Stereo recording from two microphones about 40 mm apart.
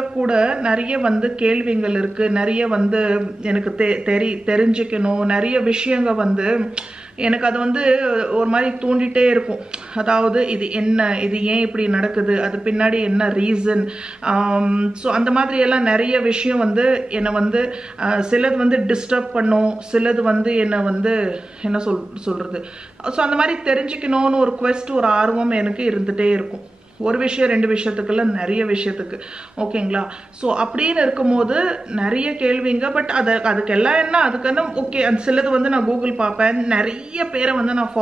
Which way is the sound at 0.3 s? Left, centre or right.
Right.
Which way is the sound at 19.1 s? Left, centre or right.
Right.